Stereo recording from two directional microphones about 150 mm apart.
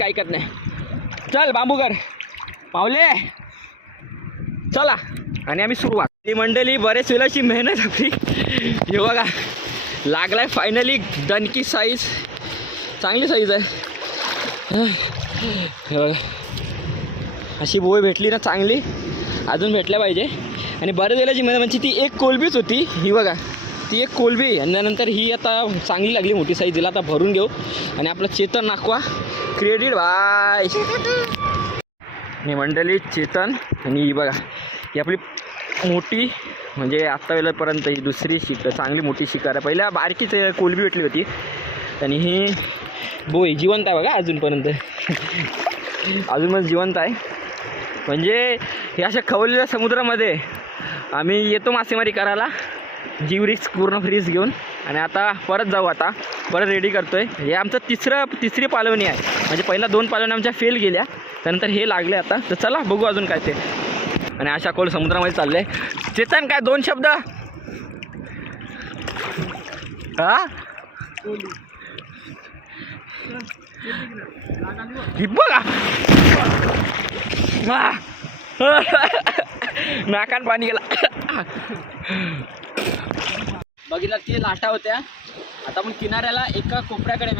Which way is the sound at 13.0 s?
25° left (ahead or behind).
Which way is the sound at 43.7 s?
40° left (ahead or behind).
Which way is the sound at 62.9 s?
5° right (ahead or behind).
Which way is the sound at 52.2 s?
5° right (ahead or behind).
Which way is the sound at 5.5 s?
15° left (ahead or behind).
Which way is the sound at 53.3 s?
10° left (ahead or behind).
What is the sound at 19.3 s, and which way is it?
Vehicle, 20° left (ahead or behind).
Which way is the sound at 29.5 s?
25° left (ahead or behind).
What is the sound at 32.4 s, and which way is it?
A man's voice, 15° left (ahead or behind).